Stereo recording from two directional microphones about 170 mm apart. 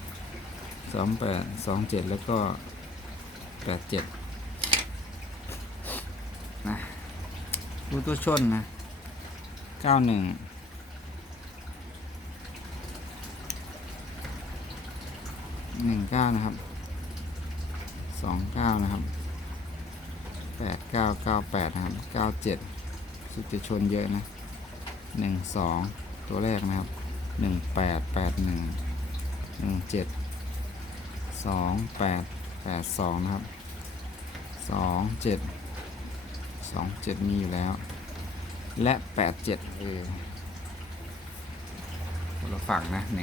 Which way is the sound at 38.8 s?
40° left (ahead or behind).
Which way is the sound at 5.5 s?
10° left (ahead or behind).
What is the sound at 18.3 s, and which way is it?
Speech, 45° left (ahead or behind).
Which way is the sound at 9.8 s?
40° left (ahead or behind).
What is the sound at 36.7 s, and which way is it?
Speech, 40° left (ahead or behind).